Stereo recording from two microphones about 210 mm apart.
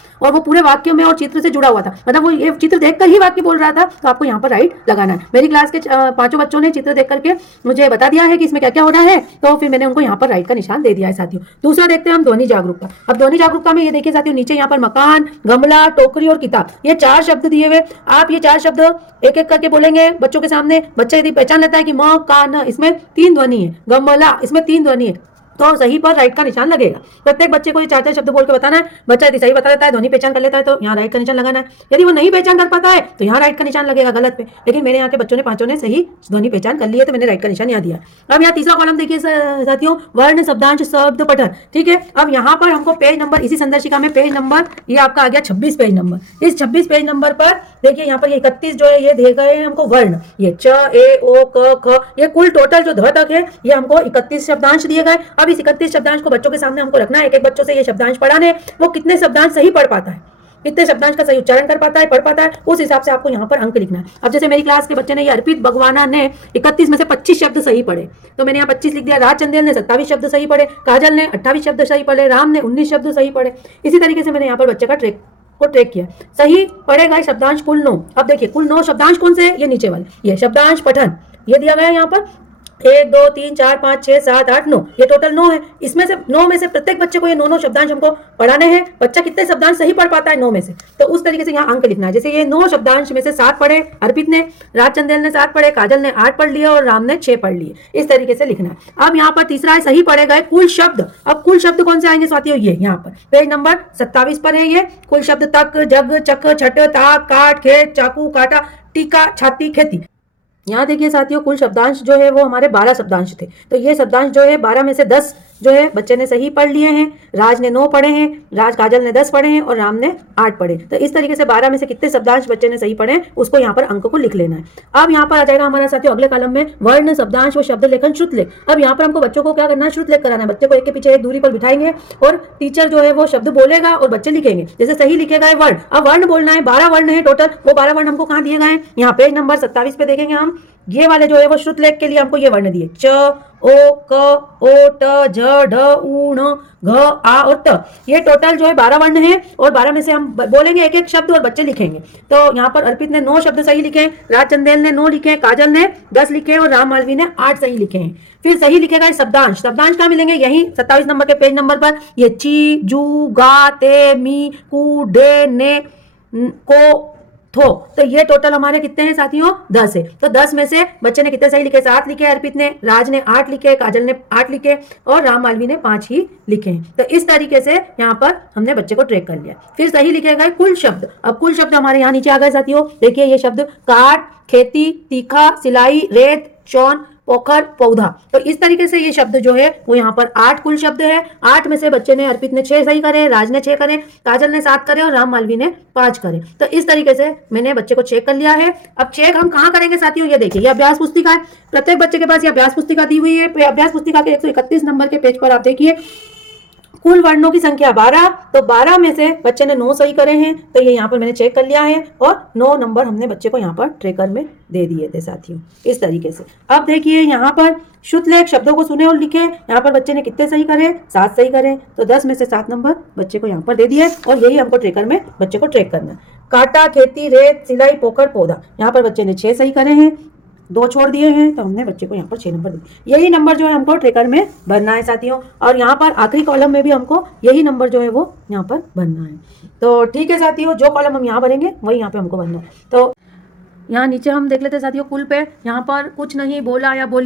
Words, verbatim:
और वो पूरे वाक्य में और चित्र से जुड़ा हुआ था, मतलब वो ये चित्र देखकर ही वाक्य बोल रहा था, तो आपको यहाँ पर राइट लगाना है। मेरी क्लास के पांचों बच्चों ने चित्र देख करके मुझे बता दिया है कि इसमें क्या क्या हो रहा है, तो फिर मैंने उनको यहाँ पर राइट का निशान दे दिया है साथियों। दूसरा देखते हैं हम ध्वनि जागरूकता। अब ध्वनि जागरूकता में ये देखिए साथियों, नीचे यहाँ पर मकान, गमला, टोकरी और किताब, ये चार शब्द दिए हुए। आप ये चार शब्द एक एक करके बोलेंगे बच्चों के सामने। बच्चा यदि पहचान लेता है कि म का न, इसमें तीन ध्वनि है, गमला इसमें तीन ध्वनि है, तो सही पर राइट का निशान लगेगा। प्रत्येक बच्चे को ये चार चार शब्द बोल के बताना है। बच्चा यदि सही बता देता है, ध्वनि पहचान कर लेता है, तो यहाँ राइट का निशान लगाना है। यदि वो नहीं पहचान कर पाता है तो यहाँ राइट का निशान लगेगा गलत पे। लेकिन मेरे यहाँ के बच्चों ने पांचों ने सही ध्वनि पहचान कर ली है, तो मैंने राइट का निशान यहाँ दिया। अब यहाँ तीसरा कॉलम देखिए साथियों, वर्ण, शब्दांश, शब्द पठन। ठीक है, अब यहाँ पर हमको पेज नंबर, इसी संदर्शिका में पेज नंबर ये आपका आ गया छब्बीस पेज नंबर। इस छब्बीस पेज नंबर पर देखिए यहाँ पर ये इकतीस जो है ये दे गए हैं हमको वर्ण, ये च, ए, ओ, क, ख, ये कुल टोटल जो ध तक है ये हमको इकतीस शब्दांश दिए गए। अब इस इकतीस शब्दांश को बच्चों के सामने हमको रखना है, एक एक बच्चों से ये शब्दांश पढ़ाने, वो कितने शब्दांश सही पढ़ पाता है, कितने शब्दांश का सही उच्चारण कर पाता है, पढ़ पाता है, उस हिसाब से आपको यहाँ पर अंक लिखना है। अब जैसे मेरी क्लास के बच्चे ने ये अर्पित भगवाना ने इकतीस में से पच्चीस शब्द सही पढ़े, तो मैंने यहाँ पच्चीस लिख दिया। राज चंदेल ने सत्तावीस शब्द सही पढ़े, काजल ने अट्ठाईस शब्द सही पढ़े, राम ने उन्नीस शब्द सही पढ़े। इसी तरीके से मैंने यहाँ पर बच्चे का ट्रैक को ट्रैक किया, सही पढ़ेगा शब्दांश कुल नौ। अब देखिए कुल नौ शब्दांश कौन से है, ये नीचे वाले, ये शब्दांश पठन ये दिया गया है यहाँ पर, एक दो तीन चार पाँच छह सात आठ नौ, ये टोटल नौ है। इसमें से नौ में से प्रत्येक बच्चे को ये नौ नौ शब्दांश हमको पढ़ाने हैं। बच्चा कितने शब्दांश सही पढ़ पाता है नौ में से, तो उस तरीके से यहाँ अंक लिखना है। जैसे ये नौ शब्दांश में से सात पढ़े अर्पित ने, राज चंदेल ने सात पढ़े, काजल ने आठ पढ़ लिए और राम ने छह पढ़ लिए, इस तरीके से लिखना है। अब यहाँ पर तीसरा है सही पढ़ेगा कुल शब्द। अब कुल शब्द कौन से आएंगे साथियों, ये यहाँ पर पेज नंबर सत्तावीस पर है ये कुल शब्द, तक, जग, चक, छठ, ताक, काट, खेत, चाकू, काटा, टीका, छाती, खेती। यहाँ देखिए साथियों कुल शब्दांश जो है वो हमारे बारह शब्दांश थे, तो ये शब्दांश जो है बारह में से दस जो है बच्चे ने सही पढ़ लिए हैं। राज ने नौ पढ़े हैं, राज काजल ने दस पढ़े हैं और राम ने आठ पढ़े। तो इस तरीके से बारह में से कितने शब्दांश बच्चे ने सही पढ़े उसको यहाँ पर अंक को लिख लेना है। अब यहाँ पर आ जाएगा हमारा साथियों अगले कॉलम में वर्ण, शब्दांश व शब्द लेखन, श्रुत लेख। अब यहाँ पर हमको बच्चों को क्या करना है, श्रुत लेख कराना है। बच्चे को एक के पीछे एक दूरी पर बिठाएंगे और टीचर जो है वो शब्द बोलेगा और बच्चे लिखेंगे। जैसे सही लिखेगा है वर्ण, अब वर्ण बोलना है, बारह वर्ण है टोटल, वो बारह वर्ण हमको कहाँ दिए गए हैं, यहाँ पेज नंबर सत्तावीस पे देखेंगे हम। ये वाले जो है वो श्रुत लेख के लिए हमको ये वर्ण दिए, च, ओ, क, ओ, ट, झ, ढ, ऊ, ण, घ, आ और त। ये टोटल जो है बारह वर्ण है और बारह में से हम बोलेंगे एक एक शब्द और बच्चे लिखेंगे। तो यहाँ पर अर्पित ने नौ शब्द सही लिखे, राज चंदेल ने नौ लिखे, काजल ने दस लिखे और राम मालवी ने आठ सही लिखे हैं। फिर सही लिखेगा शब्दांश। शब्दांश कहाँ मिलेंगे, यही सत्तावीस नंबर के पेज नंबर पर, ये ची, जू, गा, ते, मी, कु, डे, ने, को, थो। तो ये टोटल हमारे कितने हैं साथियों, दस है। तो दस में से बच्चे ने कितने सही लिखे, सात लिखे अर्पित ने, राज ने आठ लिखे, काजल ने आठ लिखे और राम मालवी ने पांच ही लिखे हैं। तो इस तरीके से यहाँ पर हमने बच्चे को ट्रैक कर लिया। फिर सही लिखेगा कुल शब्द। अब कुल शब्द हमारे यहाँ नीचे आ गए साथियों। देखिए ये शब्द काट, खेती, तीखा, सिलाई, रेत, चौन, पोखर, पौधा। तो इस तरीके से ये शब्द जो है वो यहाँ पर आठ कुल शब्द है। आठ में से बच्चे ने अर्पित ने छह सही करे, राज ने छह करे, काजल ने सात करे और राम मालवी ने पांच करे। तो इस तरीके से मैंने बच्चे को चेक कर लिया है। अब चेक हम कहाँ करेंगे साथियों, ये देखिए ये अभ्यास पुस्तिका है। प्रत्येक बच्चे के पास ये अभ्यास पुस्तिका दी हुई है। अभ्यास पुस्तिका के एक सौ इकतीस नंबर के पेज पर आप देखिए कुल वर्णों की संख्या बारह, तो बारह में से बच्चे ने नौ सही करे हैं। तो ये यहाँ पर मैंने चेक कर लिया है और नौ नंबर हमने बच्चे को यहाँ पर ट्रेकर में दे दिए थे साथियों, इस तरीके से। अब देखिए यहाँ पर शुद्ध लेख शब्दों को सुने और लिखे। यहाँ पर बच्चे ने कितने सही करे, सात सही करे, तो दस में से सात नंबर बच्चे को यहाँ पर दे दिए और यही हमको ट्रेकर में बच्चे को ट्रेक करना है। काटा, खेती, रेत, सिलाई, पोखर, पौधा, यहाँ पर बच्चे ने छह सही करे हैं, दो छोड़ दिए हैं, तो हमने बच्चे को यहाँ पर छह नंबर दिए। यही नंबर जो है हमको ट्रेकर में भरना है साथियों। और यहाँ पर आखिरी कॉलम में भी हमको यही नंबर जो है वो यहाँ पर भरना है। तो ठीक है साथियों, जो कॉलम हम यहाँ भरेंगे वही यहाँ पे हमको भरना है। तो यहाँ नीचे हम देख लेते हैं साथियों कुल पे, यहाँ पर कुछ नहीं बोला या बोली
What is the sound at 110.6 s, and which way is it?
Speech, 20° left (ahead or behind).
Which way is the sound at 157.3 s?
30° left (ahead or behind).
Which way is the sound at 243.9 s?
5° right (ahead or behind).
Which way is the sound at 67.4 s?
35° left (ahead or behind).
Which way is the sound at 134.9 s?
30° left (ahead or behind).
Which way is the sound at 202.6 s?
25° left (ahead or behind).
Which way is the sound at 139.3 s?
30° left (ahead or behind).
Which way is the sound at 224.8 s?
35° left (ahead or behind).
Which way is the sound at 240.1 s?
35° left (ahead or behind).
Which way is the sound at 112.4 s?
20° left (ahead or behind).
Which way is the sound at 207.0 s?
30° left (ahead or behind).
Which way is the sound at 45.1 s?
40° left (ahead or behind).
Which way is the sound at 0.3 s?
30° left (ahead or behind).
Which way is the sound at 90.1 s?
30° left (ahead or behind).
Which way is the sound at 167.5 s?
35° left (ahead or behind).